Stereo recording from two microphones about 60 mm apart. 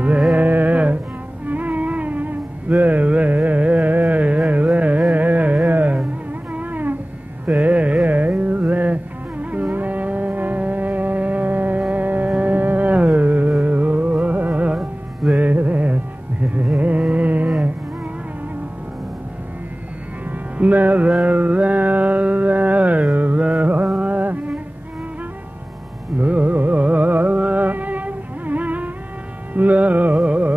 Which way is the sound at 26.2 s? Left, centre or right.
Right.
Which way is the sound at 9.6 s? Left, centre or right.
Right.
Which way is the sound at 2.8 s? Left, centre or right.
Right.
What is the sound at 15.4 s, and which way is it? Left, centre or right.
Music, right.